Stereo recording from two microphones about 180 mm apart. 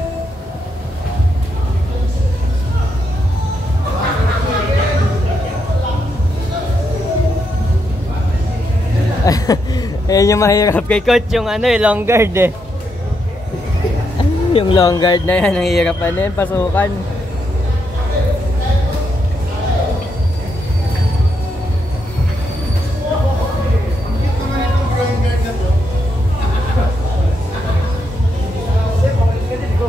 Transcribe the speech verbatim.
Ayun yung mahirap kay coach, yung ano eh, long guard eh. Yung long guard na yan, ang hirap ano yun, pasukan.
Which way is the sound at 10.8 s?
5° left (ahead or behind).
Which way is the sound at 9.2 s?
20° left (ahead or behind).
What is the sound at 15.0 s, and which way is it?
Speech, 25° left (ahead or behind).